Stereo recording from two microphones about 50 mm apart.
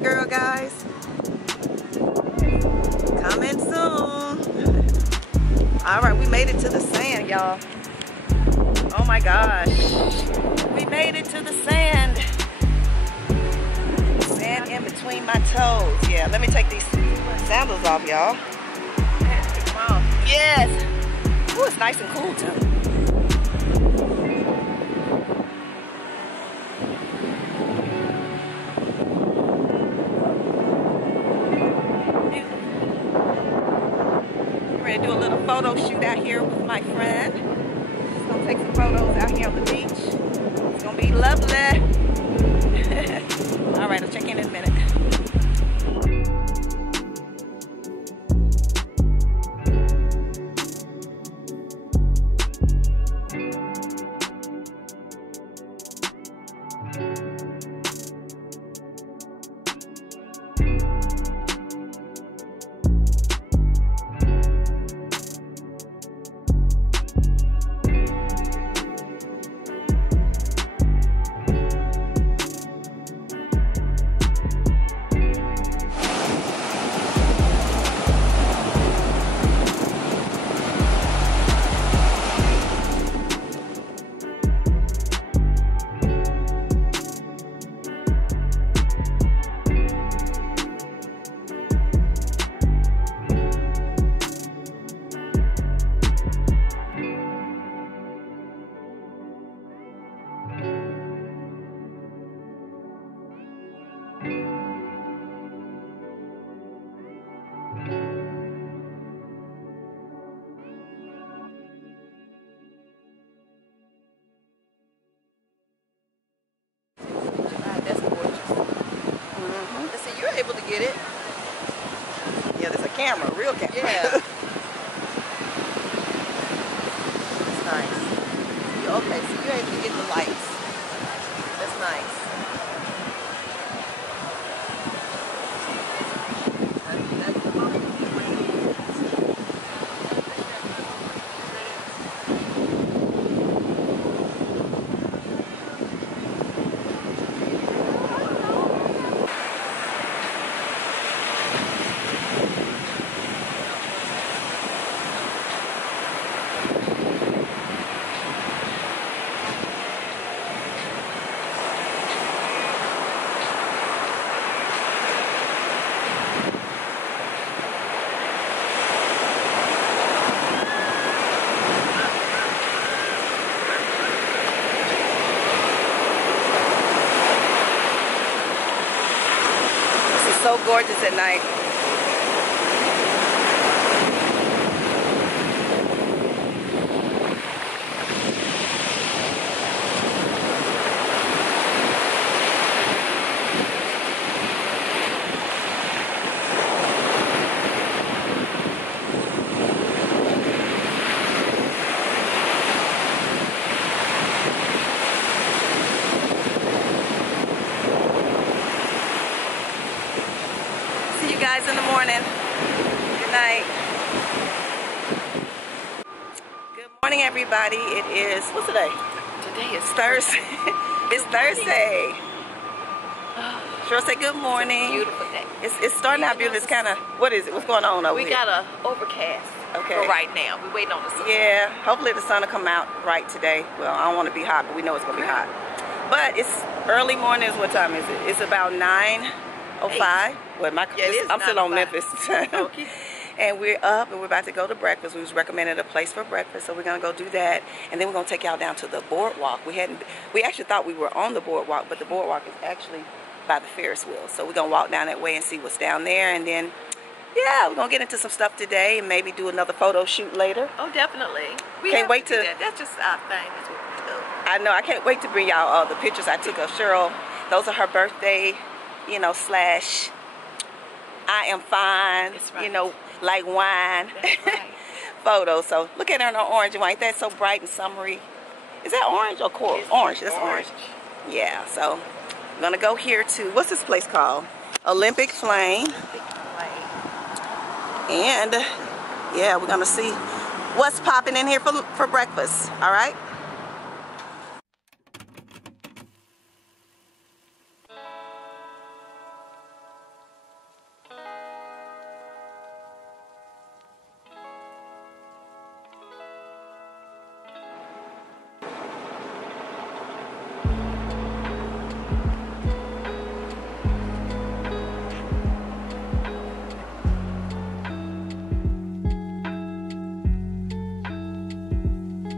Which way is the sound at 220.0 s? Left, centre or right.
Centre.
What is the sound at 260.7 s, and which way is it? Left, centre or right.
Speech, left.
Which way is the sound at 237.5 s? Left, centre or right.
Right.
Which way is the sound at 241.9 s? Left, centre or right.
Centre.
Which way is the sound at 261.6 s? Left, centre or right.
Centre.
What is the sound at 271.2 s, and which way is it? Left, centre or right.
Speech, centre.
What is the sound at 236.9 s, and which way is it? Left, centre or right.
Speech, centre.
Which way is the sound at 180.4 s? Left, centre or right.
Right.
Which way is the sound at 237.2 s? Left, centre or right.
Centre.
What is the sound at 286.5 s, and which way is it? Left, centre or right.
Vehicle, right.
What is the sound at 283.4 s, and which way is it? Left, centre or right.
Speech, right.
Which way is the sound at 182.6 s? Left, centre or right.
Left.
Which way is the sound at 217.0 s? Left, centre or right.
Centre.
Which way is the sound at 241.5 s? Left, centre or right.
Centre.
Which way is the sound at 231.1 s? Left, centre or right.
Right.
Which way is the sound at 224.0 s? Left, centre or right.
Centre.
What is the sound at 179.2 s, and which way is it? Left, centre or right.
Waterfall, left.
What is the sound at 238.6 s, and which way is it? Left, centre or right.
Speech, centre.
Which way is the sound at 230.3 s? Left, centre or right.
Centre.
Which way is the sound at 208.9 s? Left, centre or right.
Left.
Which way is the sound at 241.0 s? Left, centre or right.
Left.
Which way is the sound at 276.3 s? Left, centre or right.
Right.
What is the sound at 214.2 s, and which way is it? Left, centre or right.
Waves, left.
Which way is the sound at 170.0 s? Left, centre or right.
Left.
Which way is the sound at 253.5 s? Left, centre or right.
Centre.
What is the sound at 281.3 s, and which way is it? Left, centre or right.
Speech, centre.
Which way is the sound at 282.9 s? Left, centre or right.
Centre.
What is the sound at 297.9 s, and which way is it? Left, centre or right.
Music, centre.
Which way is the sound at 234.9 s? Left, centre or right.
Right.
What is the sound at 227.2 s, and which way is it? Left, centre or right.
Speech, right.